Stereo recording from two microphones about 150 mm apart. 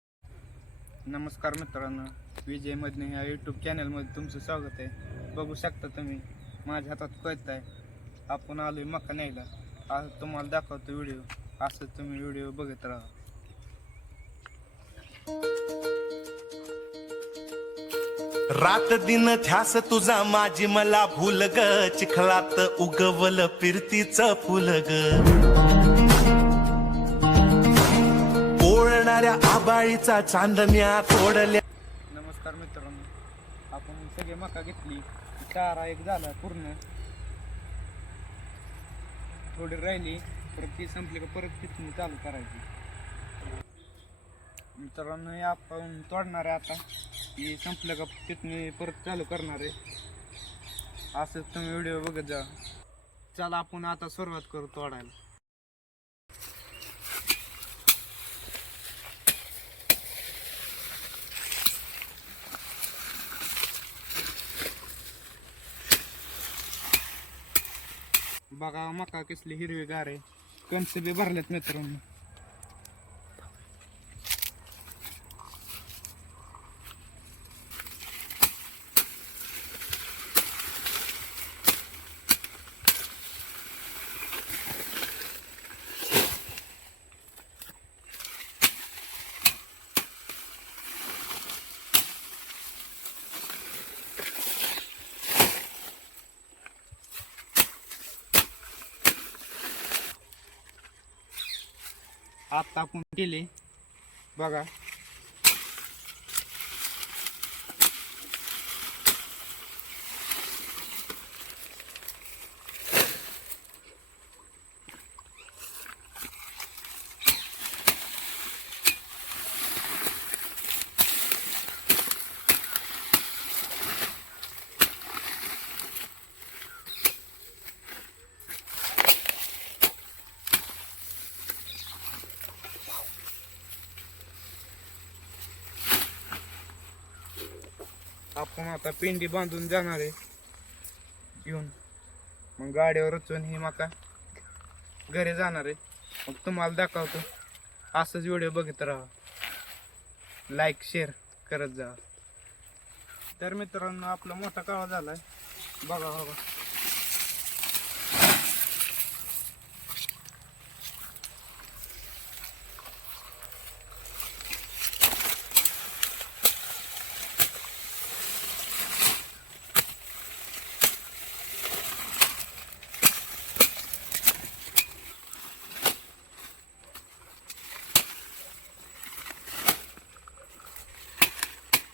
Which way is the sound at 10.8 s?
25° left (ahead or behind).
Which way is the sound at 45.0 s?
25° left (ahead or behind).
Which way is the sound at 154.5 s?
30° left (ahead or behind).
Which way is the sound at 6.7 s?
35° left (ahead or behind).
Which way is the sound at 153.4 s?
35° left (ahead or behind).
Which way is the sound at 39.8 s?
40° left (ahead or behind).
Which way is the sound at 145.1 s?
Centre (ahead or behind).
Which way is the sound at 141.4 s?
10° right (ahead or behind).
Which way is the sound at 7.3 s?
35° left (ahead or behind).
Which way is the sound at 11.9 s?
35° left (ahead or behind).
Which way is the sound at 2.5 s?
35° left (ahead or behind).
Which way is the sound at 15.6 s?
Centre (ahead or behind).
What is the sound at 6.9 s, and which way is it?
A man's voice, 15° left (ahead or behind).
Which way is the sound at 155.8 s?
15° left (ahead or behind).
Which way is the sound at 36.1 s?
Centre (ahead or behind).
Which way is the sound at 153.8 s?
20° left (ahead or behind).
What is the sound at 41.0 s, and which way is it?
Speech, 90° left.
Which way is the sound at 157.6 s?
Centre (ahead or behind).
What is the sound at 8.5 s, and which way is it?
A man's voice, 50° left (ahead or behind).